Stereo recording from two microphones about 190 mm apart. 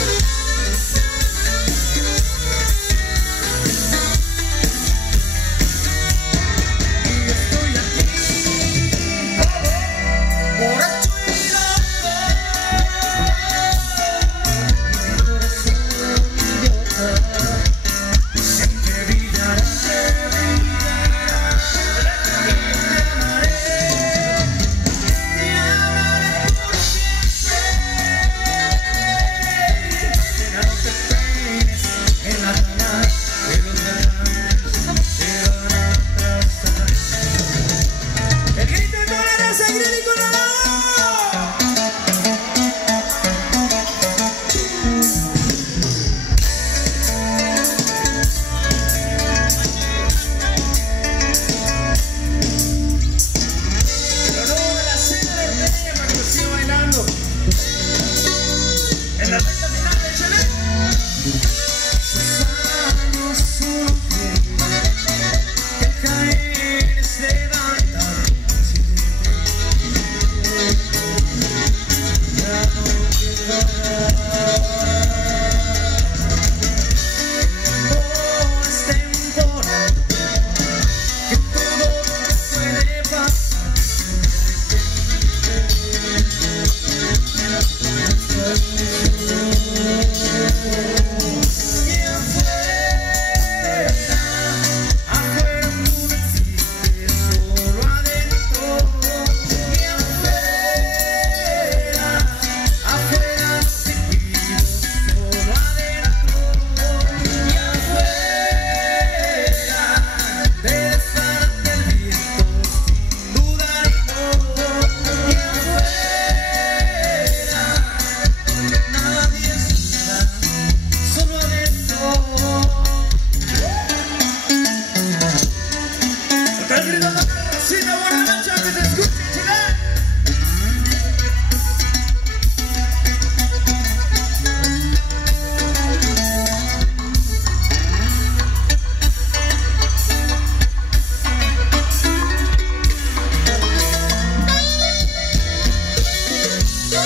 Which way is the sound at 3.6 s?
65° right (ahead or behind).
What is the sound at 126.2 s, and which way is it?
Music, 70° right (ahead or behind).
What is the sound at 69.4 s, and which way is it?
Music, 70° right (ahead or behind).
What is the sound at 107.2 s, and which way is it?
Music, 65° right (ahead or behind).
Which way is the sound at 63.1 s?
65° right (ahead or behind).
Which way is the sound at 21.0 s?
65° right (ahead or behind).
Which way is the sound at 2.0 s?
65° right (ahead or behind).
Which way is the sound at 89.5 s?
70° right (ahead or behind).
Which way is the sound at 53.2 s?
70° right (ahead or behind).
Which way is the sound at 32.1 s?
65° right (ahead or behind).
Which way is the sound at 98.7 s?
70° right (ahead or behind).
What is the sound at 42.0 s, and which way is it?
Music, 65° right (ahead or behind).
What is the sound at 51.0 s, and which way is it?
Music, 70° right (ahead or behind).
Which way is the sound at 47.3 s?
65° right (ahead or behind).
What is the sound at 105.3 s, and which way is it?
Music, 65° right (ahead or behind).